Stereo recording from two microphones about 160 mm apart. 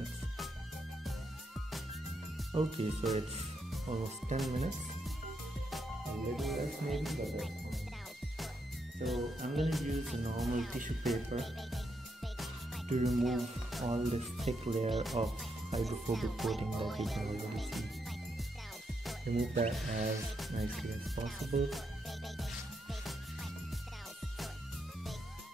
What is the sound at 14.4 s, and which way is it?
Speech, 40° right (ahead or behind).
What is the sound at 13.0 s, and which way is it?
Music, centre (ahead or behind).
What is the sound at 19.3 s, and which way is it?
Music, 75° right (ahead or behind).